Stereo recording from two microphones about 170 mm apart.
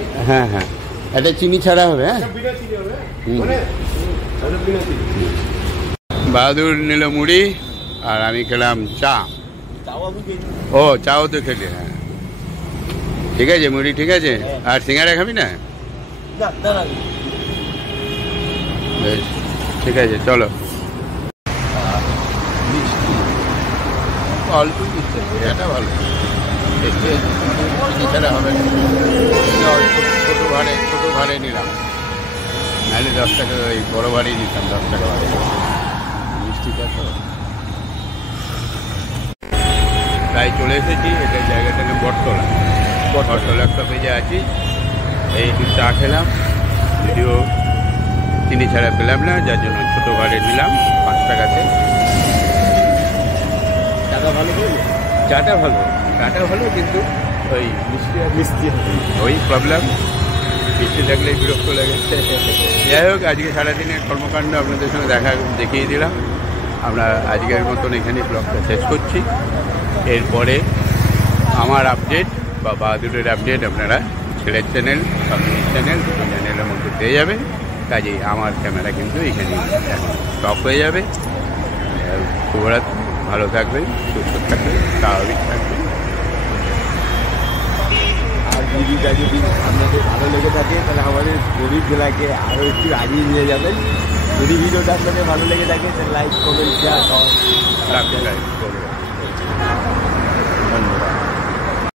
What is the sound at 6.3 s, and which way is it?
Speech, 5° right (ahead or behind).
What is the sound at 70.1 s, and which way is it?
Speech, centre (ahead or behind).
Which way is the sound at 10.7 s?
10° right (ahead or behind).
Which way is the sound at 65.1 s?
5° right (ahead or behind).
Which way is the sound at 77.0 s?
Centre (ahead or behind).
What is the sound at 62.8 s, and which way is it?
Speech, centre (ahead or behind).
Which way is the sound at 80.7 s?
Centre (ahead or behind).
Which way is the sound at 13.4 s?
5° right (ahead or behind).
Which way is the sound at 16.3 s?
20° left (ahead or behind).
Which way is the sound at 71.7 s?
Centre (ahead or behind).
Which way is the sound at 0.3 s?
15° right (ahead or behind).